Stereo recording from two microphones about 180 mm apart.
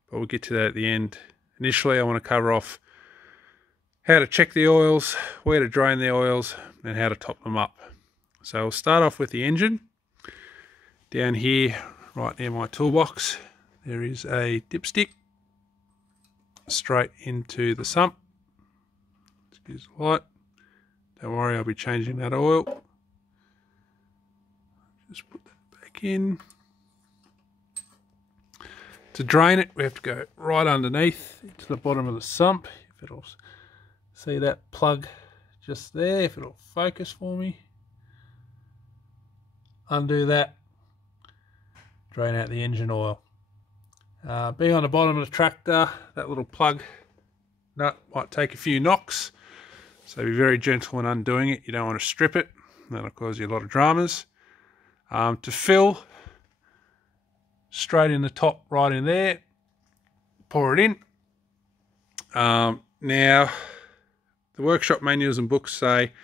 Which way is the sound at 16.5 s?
5° left (ahead or behind).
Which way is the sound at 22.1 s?
Centre (ahead or behind).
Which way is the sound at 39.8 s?
25° left (ahead or behind).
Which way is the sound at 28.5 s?
5° left (ahead or behind).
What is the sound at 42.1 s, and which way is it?
Speech, 25° left (ahead or behind).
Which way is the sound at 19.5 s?
Centre (ahead or behind).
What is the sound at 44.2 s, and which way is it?
Speech, 25° left (ahead or behind).